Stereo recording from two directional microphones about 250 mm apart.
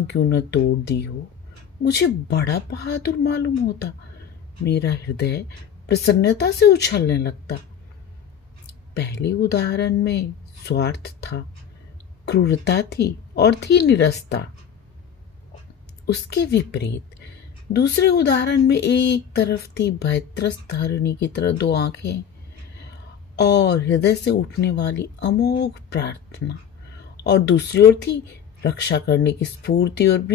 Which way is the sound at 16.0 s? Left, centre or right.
Left.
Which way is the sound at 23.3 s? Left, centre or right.
Left.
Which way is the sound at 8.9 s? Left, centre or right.
Left.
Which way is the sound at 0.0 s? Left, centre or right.
Left.